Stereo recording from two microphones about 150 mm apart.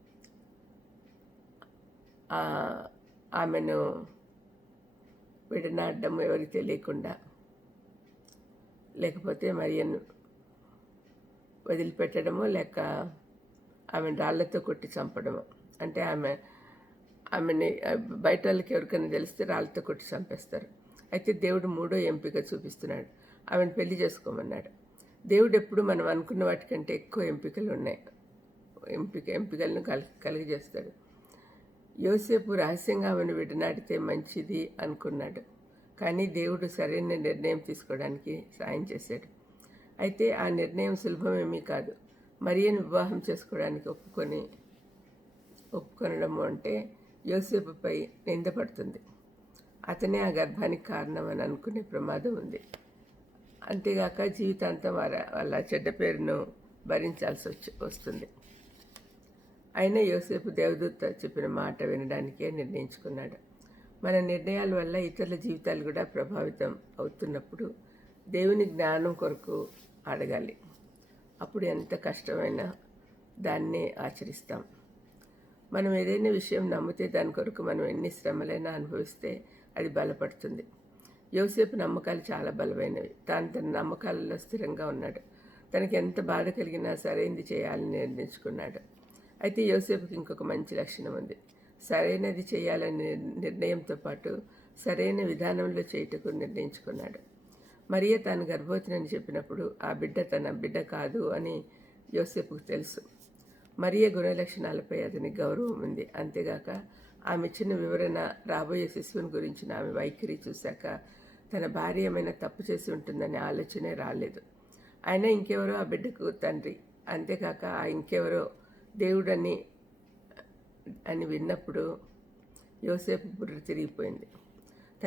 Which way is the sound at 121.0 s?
15° right (ahead or behind).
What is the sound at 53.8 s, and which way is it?
Speech, 15° right (ahead or behind).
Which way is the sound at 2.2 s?
10° right (ahead or behind).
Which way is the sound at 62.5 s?
15° right (ahead or behind).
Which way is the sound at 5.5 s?
15° right (ahead or behind).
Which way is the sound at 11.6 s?
15° right (ahead or behind).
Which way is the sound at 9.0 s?
15° right (ahead or behind).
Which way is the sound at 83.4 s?
15° right (ahead or behind).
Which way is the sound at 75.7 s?
15° right (ahead or behind).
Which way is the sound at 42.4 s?
10° right (ahead or behind).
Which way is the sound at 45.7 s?
15° right (ahead or behind).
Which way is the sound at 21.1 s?
15° right (ahead or behind).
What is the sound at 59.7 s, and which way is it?
Speech, 15° right (ahead or behind).